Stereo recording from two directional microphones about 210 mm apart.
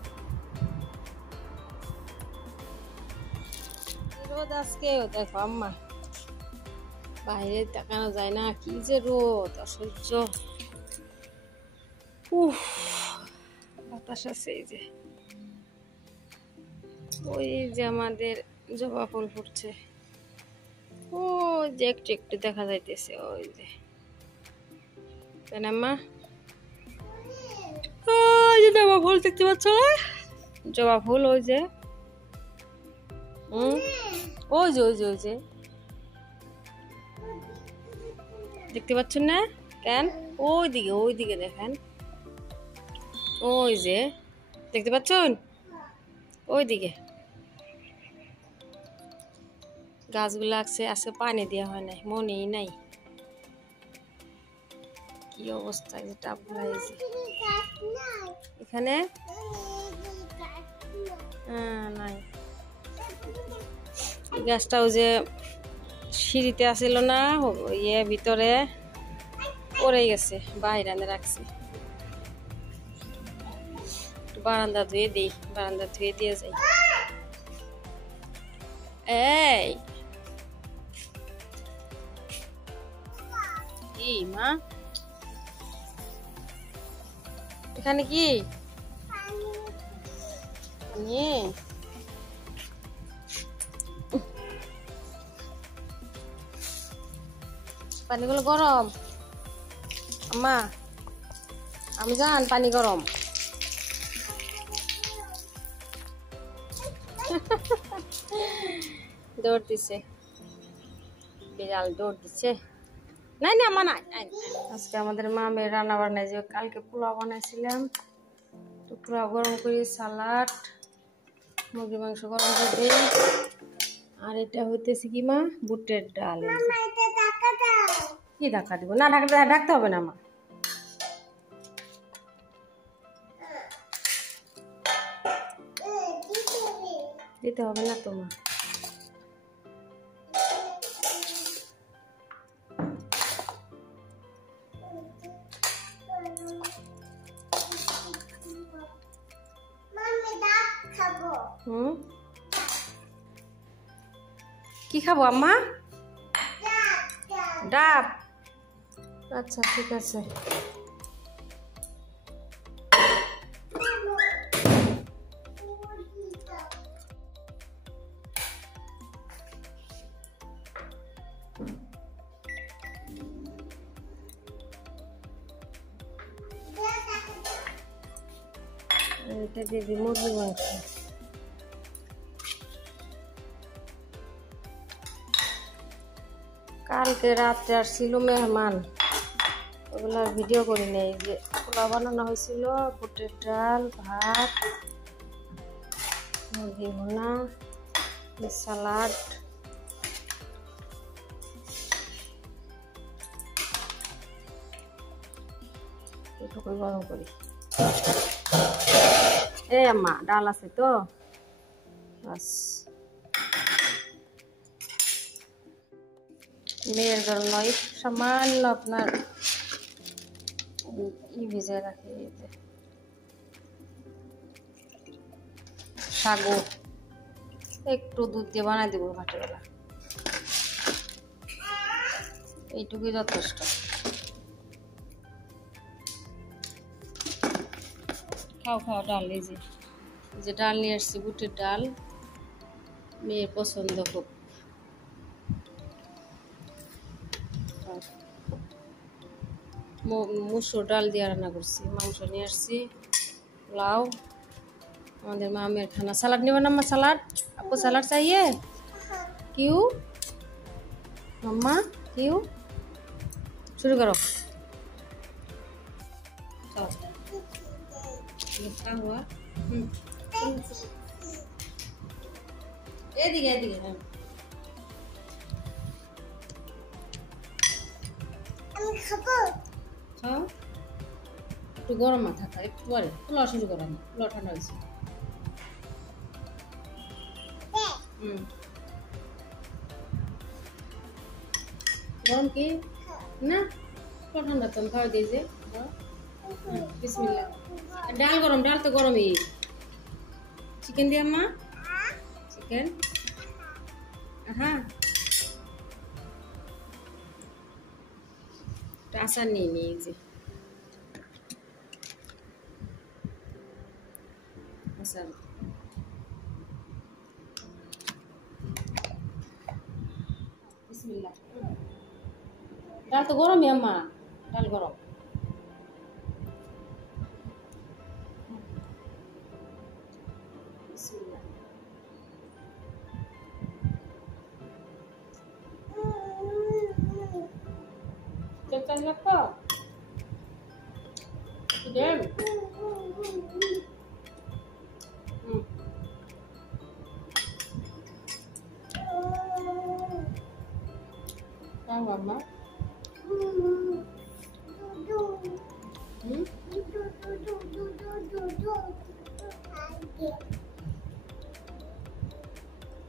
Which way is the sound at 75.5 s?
Centre (ahead or behind).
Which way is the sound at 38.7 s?
Centre (ahead or behind).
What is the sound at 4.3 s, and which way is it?
Speech, 15° right (ahead or behind).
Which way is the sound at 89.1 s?
Centre (ahead or behind).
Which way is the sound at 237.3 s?
Centre (ahead or behind).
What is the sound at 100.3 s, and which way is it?
Speech, 10° right (ahead or behind).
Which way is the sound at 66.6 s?
Centre (ahead or behind).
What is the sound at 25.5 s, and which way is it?
Speech, 5° right (ahead or behind).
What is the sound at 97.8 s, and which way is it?
Speech, 20° right (ahead or behind).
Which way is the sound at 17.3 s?
5° right (ahead or behind).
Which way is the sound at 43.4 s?
Centre (ahead or behind).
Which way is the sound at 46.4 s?
5° left (ahead or behind).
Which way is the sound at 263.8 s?
10° right (ahead or behind).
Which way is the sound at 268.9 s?
40° left (ahead or behind).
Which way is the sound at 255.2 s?
10° right (ahead or behind).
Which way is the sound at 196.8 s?
5° right (ahead or behind).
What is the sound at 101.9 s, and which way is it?
Speech, 20° right (ahead or behind).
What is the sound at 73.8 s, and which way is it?
Music, 10° left (ahead or behind).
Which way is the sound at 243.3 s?
5° right (ahead or behind).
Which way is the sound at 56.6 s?
Centre (ahead or behind).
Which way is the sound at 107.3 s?
5° right (ahead or behind).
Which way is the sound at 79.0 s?
5° right (ahead or behind).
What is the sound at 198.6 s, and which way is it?
Speech, 10° right (ahead or behind).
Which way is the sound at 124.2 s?
15° right (ahead or behind).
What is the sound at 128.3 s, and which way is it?
A woman's voice, 15° right (ahead or behind).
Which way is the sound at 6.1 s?
Centre (ahead or behind).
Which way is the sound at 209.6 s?
5° right (ahead or behind).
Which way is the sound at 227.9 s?
5° right (ahead or behind).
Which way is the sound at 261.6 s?
10° right (ahead or behind).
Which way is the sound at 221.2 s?
Centre (ahead or behind).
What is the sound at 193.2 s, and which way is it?
Speech, 10° right (ahead or behind).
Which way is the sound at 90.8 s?
5° right (ahead or behind).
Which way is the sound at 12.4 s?
5° right (ahead or behind).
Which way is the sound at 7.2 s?
40° right (ahead or behind).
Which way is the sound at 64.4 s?
10° right (ahead or behind).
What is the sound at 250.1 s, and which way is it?
A woman's voice, centre (ahead or behind).